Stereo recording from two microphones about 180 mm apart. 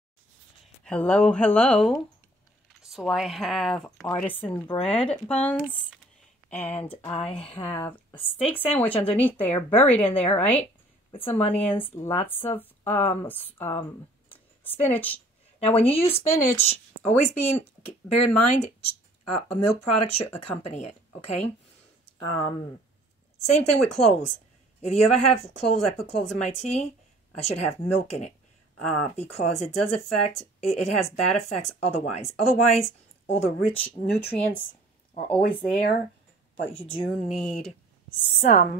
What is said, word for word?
Hello, hello. So I have artisan bread buns, and I have a steak sandwich underneath there, buried in there, right? With some onions, lots of um, um, spinach. Now, when you use spinach, always be, bear in mind, uh, a milk product should accompany it, okay? Um, same thing with cloves. If you ever have cloves, I put cloves in my tea, I should have milk in it. Uh, because it does affect, it, it has bad effects otherwise. Otherwise, all the rich nutrients are always there, but you do need some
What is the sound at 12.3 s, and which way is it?
Speech, 10° left (ahead or behind).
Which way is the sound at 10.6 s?
30° left (ahead or behind).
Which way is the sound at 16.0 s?
35° left (ahead or behind).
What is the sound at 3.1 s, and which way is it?
Speech, centre (ahead or behind).